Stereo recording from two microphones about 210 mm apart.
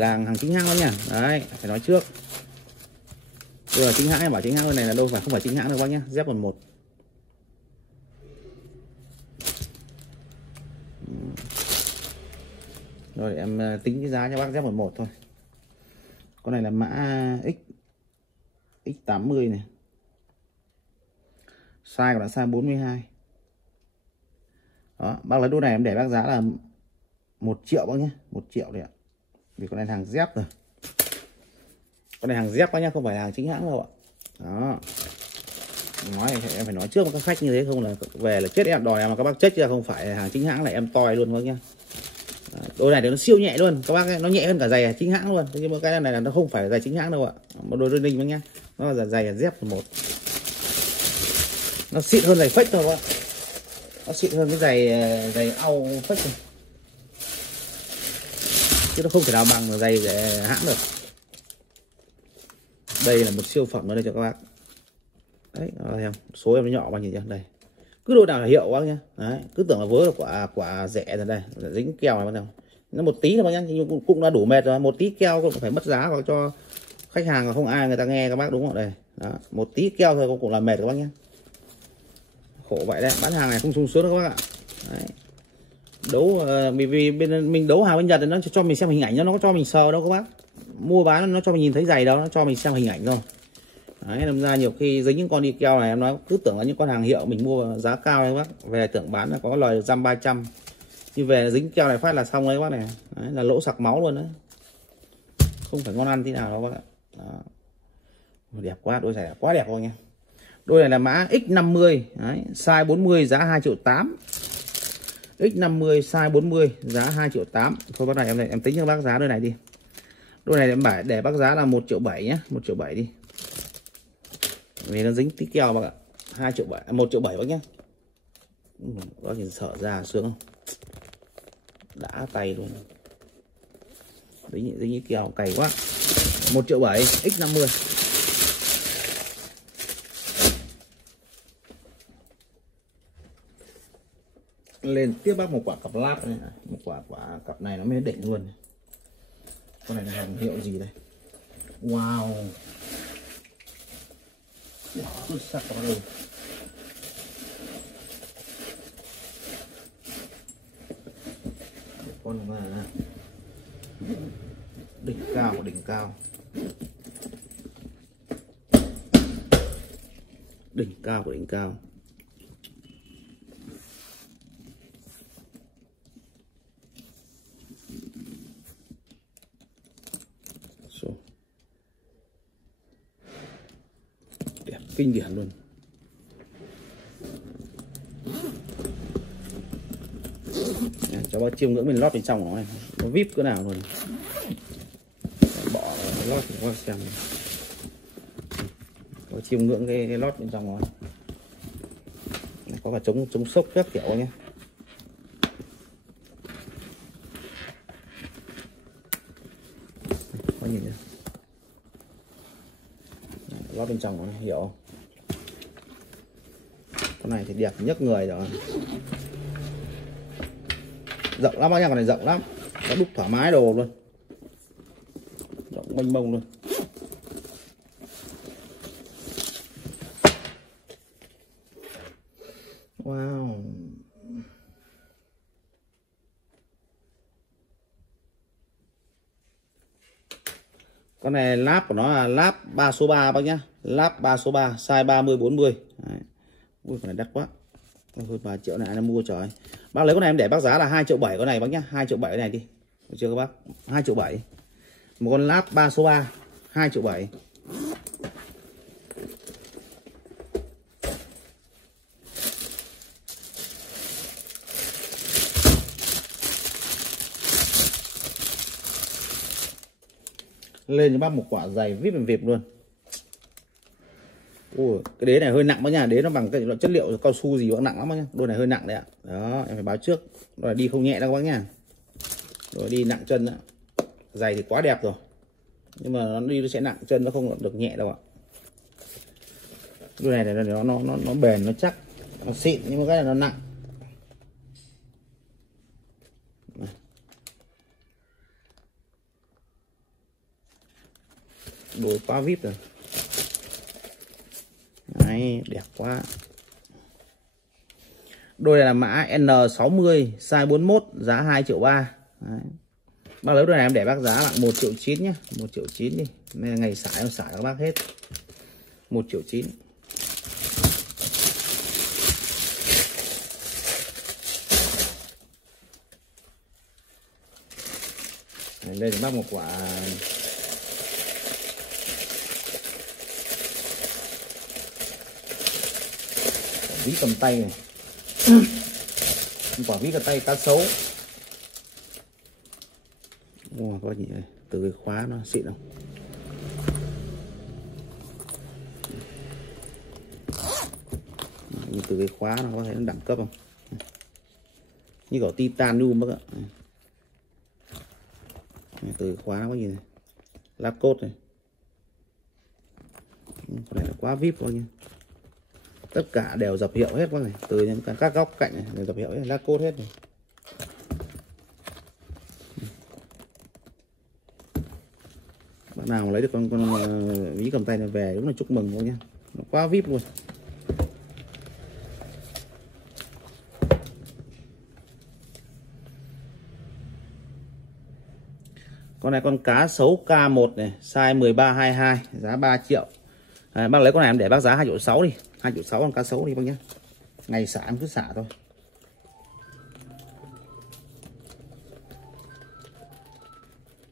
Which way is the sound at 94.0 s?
35° right (ahead or behind).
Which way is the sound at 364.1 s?
45° right (ahead or behind).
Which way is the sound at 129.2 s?
45° right (ahead or behind).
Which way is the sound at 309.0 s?
50° right (ahead or behind).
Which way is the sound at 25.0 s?
50° right (ahead or behind).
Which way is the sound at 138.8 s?
50° right (ahead or behind).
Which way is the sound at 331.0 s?
50° right (ahead or behind).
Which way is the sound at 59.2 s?
55° right (ahead or behind).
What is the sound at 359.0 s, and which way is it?
Speech, 35° right (ahead or behind).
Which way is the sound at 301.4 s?
50° right (ahead or behind).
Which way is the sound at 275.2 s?
40° right (ahead or behind).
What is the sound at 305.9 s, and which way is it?
Speech, 50° right (ahead or behind).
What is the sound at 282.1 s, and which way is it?
Crumpling, 15° right (ahead or behind).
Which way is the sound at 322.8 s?
45° right (ahead or behind).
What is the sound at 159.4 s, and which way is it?
Wood, 50° right (ahead or behind).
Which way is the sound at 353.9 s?
40° right (ahead or behind).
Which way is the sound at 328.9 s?
45° right (ahead or behind).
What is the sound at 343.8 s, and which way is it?
Speech, 45° right (ahead or behind).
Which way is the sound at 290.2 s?
45° right (ahead or behind).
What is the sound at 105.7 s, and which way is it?
Speech, 50° right (ahead or behind).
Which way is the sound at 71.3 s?
35° right (ahead or behind).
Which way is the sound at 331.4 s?
40° right (ahead or behind).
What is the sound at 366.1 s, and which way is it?
Speech, 45° right (ahead or behind).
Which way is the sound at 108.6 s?
40° right (ahead or behind).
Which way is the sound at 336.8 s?
50° right (ahead or behind).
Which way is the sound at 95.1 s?
45° right (ahead or behind).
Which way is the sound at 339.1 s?
35° right (ahead or behind).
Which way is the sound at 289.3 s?
35° right (ahead or behind).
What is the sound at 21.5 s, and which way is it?
Speech, 50° right (ahead or behind).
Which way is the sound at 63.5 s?
45° right (ahead or behind).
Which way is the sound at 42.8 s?
35° right (ahead or behind).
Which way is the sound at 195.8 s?
50° right (ahead or behind).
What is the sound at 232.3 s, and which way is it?
Rub, 50° right (ahead or behind).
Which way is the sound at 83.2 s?
50° right (ahead or behind).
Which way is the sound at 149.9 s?
50° right (ahead or behind).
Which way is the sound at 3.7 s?
50° right (ahead or behind).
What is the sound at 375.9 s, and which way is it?
Speech, 50° right (ahead or behind).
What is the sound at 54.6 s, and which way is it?
Speech, 50° right (ahead or behind).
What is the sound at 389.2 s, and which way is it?
Speech, 50° right (ahead or behind).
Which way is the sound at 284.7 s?
30° right (ahead or behind).